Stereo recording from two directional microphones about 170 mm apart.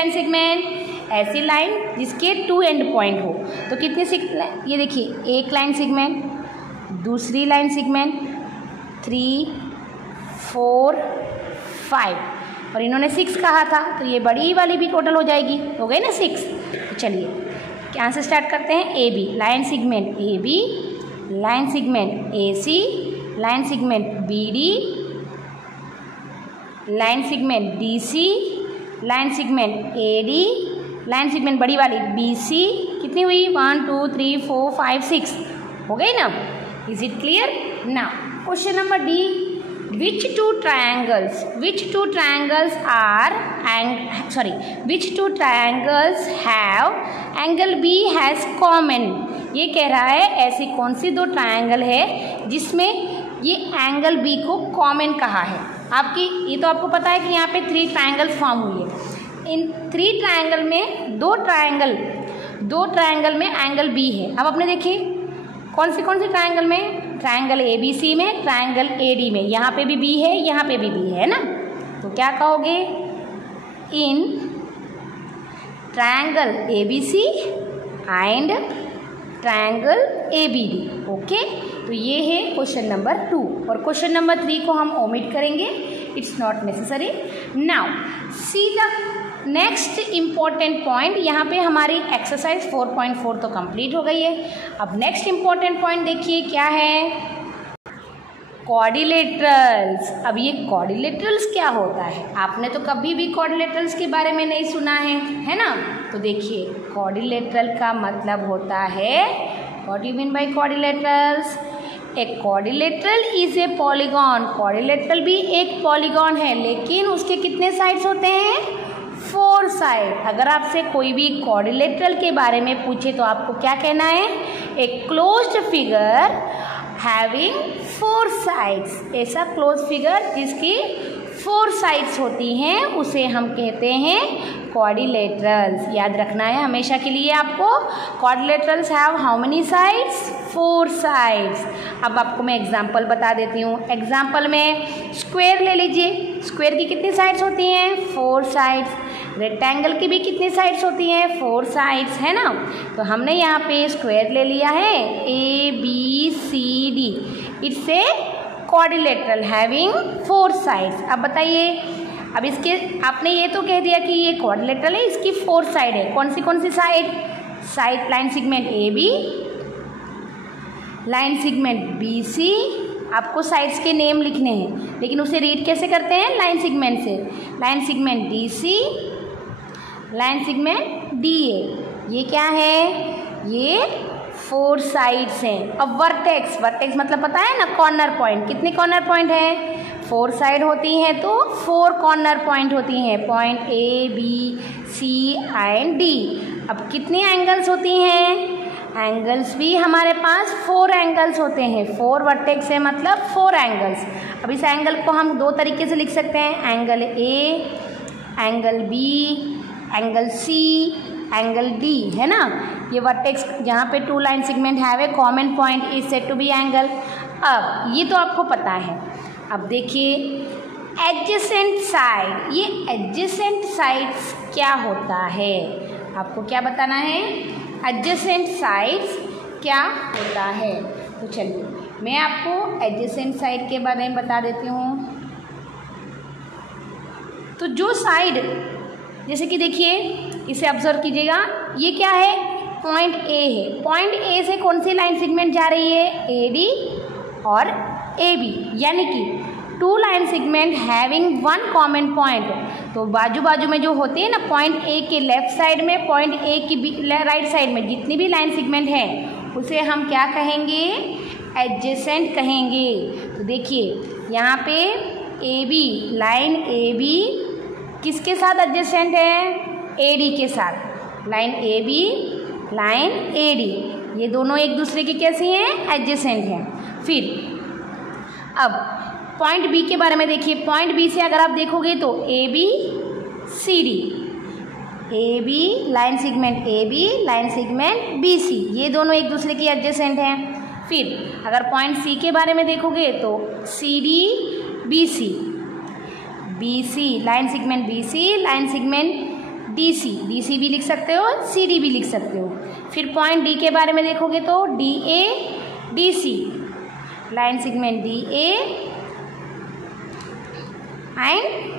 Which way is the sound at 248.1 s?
15° right (ahead or behind).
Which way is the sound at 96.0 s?
Centre (ahead or behind).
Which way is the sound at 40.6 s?
10° right (ahead or behind).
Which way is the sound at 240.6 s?
10° right (ahead or behind).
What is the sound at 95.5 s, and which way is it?
A woman's voice, centre (ahead or behind).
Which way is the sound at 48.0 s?
10° right (ahead or behind).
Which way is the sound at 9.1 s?
15° right (ahead or behind).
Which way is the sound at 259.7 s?
5° left (ahead or behind).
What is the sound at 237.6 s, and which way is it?
A woman's voice, centre (ahead or behind).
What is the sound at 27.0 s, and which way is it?
A woman's voice, 10° right (ahead or behind).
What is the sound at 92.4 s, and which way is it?
A woman's voice, centre (ahead or behind).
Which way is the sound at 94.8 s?
10° right (ahead or behind).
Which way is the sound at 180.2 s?
10° right (ahead or behind).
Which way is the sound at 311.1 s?
10° right (ahead or behind).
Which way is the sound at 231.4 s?
Centre (ahead or behind).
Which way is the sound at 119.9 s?
15° right (ahead or behind).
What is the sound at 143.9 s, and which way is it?
A woman's voice, 10° right (ahead or behind).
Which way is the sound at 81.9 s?
5° left (ahead or behind).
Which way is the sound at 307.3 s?
10° right (ahead or behind).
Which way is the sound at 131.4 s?
Centre (ahead or behind).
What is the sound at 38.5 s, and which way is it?
A woman's voice, 15° left (ahead or behind).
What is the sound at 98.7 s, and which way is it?
A woman's voice, 5° right (ahead or behind).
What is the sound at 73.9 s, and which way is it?
A woman's voice, 5° right (ahead or behind).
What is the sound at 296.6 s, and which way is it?
A woman's voice, 10° right (ahead or behind).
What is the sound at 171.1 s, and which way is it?
A woman's voice, 15° right (ahead or behind).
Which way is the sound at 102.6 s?
Centre (ahead or behind).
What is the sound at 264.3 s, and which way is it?
A woman's voice, 10° right (ahead or behind).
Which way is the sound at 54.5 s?
5° left (ahead or behind).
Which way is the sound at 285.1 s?
15° right (ahead or behind).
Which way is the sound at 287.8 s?
15° right (ahead or behind).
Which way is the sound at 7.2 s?
15° right (ahead or behind).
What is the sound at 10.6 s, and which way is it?
A woman's voice, 10° right (ahead or behind).